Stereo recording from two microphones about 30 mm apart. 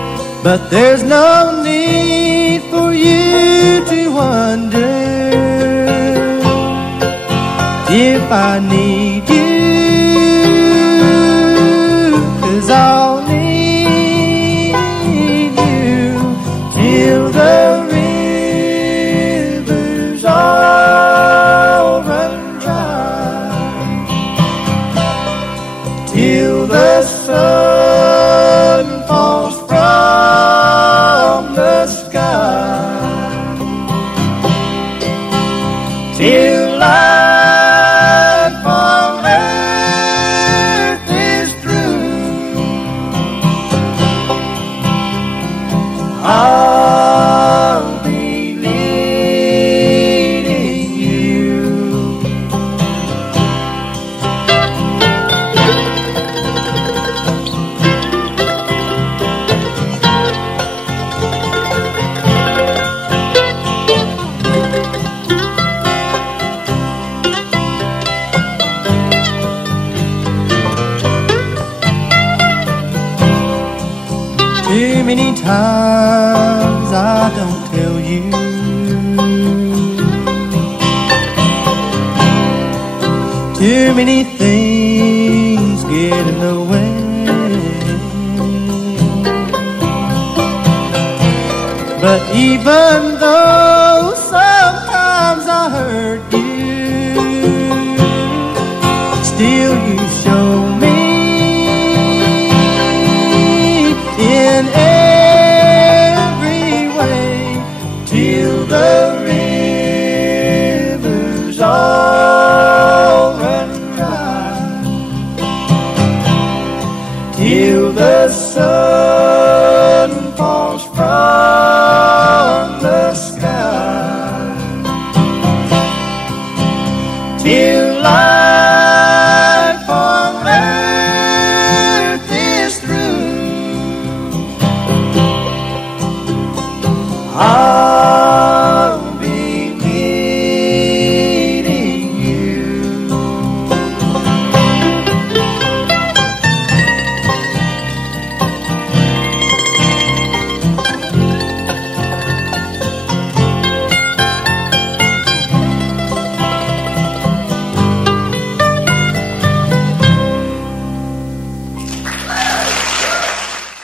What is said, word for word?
But there's no need for you to wonder if I need you, 'cause I'll need you till the rivers all run dry, till the sun falls from the sky, till life on earth is through. I'll be needing you. Too many times I don't tell you too many things get in the way. But even though sometimes I hurt you, still you show me in every way, till the rivers all run dry, till the sun falls from the sky, till life on earth is through. I'll be needing you.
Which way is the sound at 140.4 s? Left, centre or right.
Left.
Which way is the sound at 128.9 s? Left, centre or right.
Left.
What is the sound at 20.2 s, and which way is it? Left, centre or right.
Music, left.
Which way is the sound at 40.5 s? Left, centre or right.
Left.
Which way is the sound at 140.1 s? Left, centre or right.
Left.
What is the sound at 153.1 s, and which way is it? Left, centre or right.
Music, left.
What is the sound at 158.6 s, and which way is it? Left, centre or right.
Music, left.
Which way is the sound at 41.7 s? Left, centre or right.
Left.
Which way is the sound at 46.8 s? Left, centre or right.
Left.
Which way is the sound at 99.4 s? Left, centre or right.
Left.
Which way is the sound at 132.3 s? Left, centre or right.
Left.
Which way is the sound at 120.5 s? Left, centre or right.
Left.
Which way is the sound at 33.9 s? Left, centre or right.
Left.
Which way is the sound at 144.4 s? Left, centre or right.
Left.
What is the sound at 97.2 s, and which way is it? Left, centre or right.
Music, left.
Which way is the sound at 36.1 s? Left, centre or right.
Left.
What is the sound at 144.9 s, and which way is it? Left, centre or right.
Music, left.